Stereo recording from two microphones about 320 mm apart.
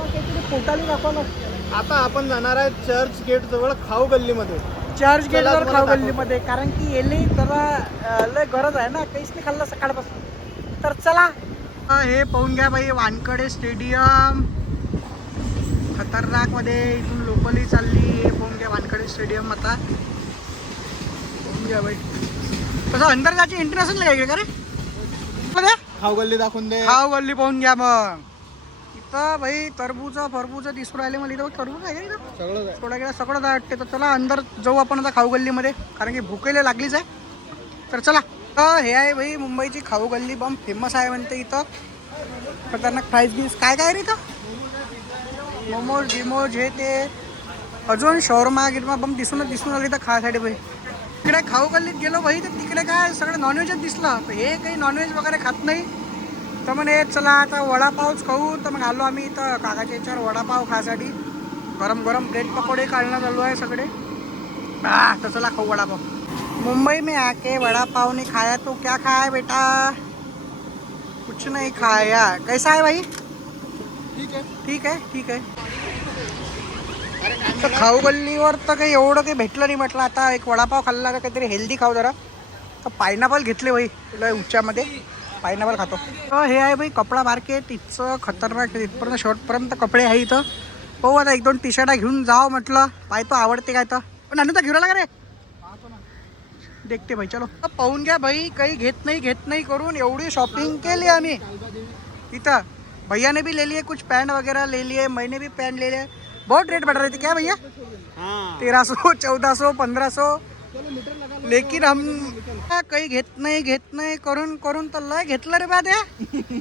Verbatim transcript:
पोटाली दाखवा ना. आता आपण जाणार आहे चर्च गेट जवळ खाऊ गल्लीमध्ये. चर्च गेट जवळ खाऊ गल्लीमध्ये, कारण की येले जरा लय गरज आहे ना, काहीच नाही खाल्लं सकाळपासून. तर चला हे पाहून घ्या बाई, वानकडे स्टेडियम खतरनाक मध्ये. इथून लोकली चालली. पाहून घ्या वानकडे स्टेडियम. आता पाहून घ्या बाई कसं अंदर जायची इंटरनॅशनल आहे का रे. खाऊ गल्ली दाखवून दे. खाऊ गल्ली पाहून घ्या. मग इथं भाई टरबूज फरबूज दिसून राहिले मला. इथं टरबूज आहे का सगळं थोडा गेला सगळं वाटते. तर चला अंदर जाऊ आपण आता खाऊ गल्लीमध्ये, कारण की भूकेला लागलीच आहे. तर चला. हे आहे भाई मुंबईची खाऊ गल्ली. बम फेमस आहे म्हणते. इथं खतरनाक फ्राईज बीज काय काय रे इथं. मोमोज गिमोज हे ते अजून शॉर्मा गिरमा बम दिसूनच दिसून आली तर खायसाठी भाई. तिकडे खाऊ गल्लीत गेलो भाई तर तिकडे काय सगळं नॉनव्हेजच दिसलं. तर हे काही नॉनव्हेज वगैरे खात नाही. तर म्हणे चला आता वडापावच खाऊ. तर मग आलो आम्ही इथं काकाच्या याच्यावर वडापाव खायसाठी. गरम गरम ब्रेड पकोडे काढणं चालू आहे सगळे. हा तर चला खाऊ वडापाव. मुंबई में आके वडापाव नहीं खाया तो क्या खाया बेटा. कुछ नहीं खाया. कैसा है भाई. ठीक है ठीक है ठीक आहे. तर खाऊ गल्लीवर तर काही एवढं काही भेटलं नाही. म्हटलं आता एक वडापाव खाल्ला तर काहीतरी हेल्दी खाऊ जरा. तर पायनॅपल घेतले भाई लय उच्च्यामध्ये. पायनॅपल खातो. तर हे आहे भाई कपडा मार्केट. इथचं खतरनाक. इथपर्यंत शर्टपर्यंत कपडे आहे इथं. पाहू आता एक दोन टी शर्टा घेऊन जाव म्हटलं. पाहतो आवडते काय तर. पण आणू तर घेऊन आला का रे. देखते भाई चलो. पाहून घ्या भाई काही घेत नाही घेत नाही करून एवढी शॉपिंग केली आम्ही इथं. भैया ने भी ले लिए कुछ पैंट वगैरह ले लिए. मैंने भी पैंट ले लिए. बहुत रेट बढ़ रहे थे क्या भैया. तेरह सौ चौदह सौ पंद्रह सौ. लेकिन हम काही घेत नाही घेत नाही करून करून तर लय घेतलं रे बा.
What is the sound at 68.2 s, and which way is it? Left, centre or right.
Speech, centre.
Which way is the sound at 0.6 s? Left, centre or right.
Centre.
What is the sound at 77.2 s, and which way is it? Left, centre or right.
Vehicle, right.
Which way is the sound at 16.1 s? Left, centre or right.
Centre.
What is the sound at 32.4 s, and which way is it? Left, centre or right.
Speech, right.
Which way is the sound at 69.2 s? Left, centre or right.
Centre.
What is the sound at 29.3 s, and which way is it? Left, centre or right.
Speech, centre.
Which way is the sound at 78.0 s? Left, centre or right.
Centre.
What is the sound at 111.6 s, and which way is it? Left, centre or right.
A man's voice, centre.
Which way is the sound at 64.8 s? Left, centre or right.
Centre.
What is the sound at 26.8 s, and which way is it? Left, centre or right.
Speech, centre.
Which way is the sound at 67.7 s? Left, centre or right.
Centre.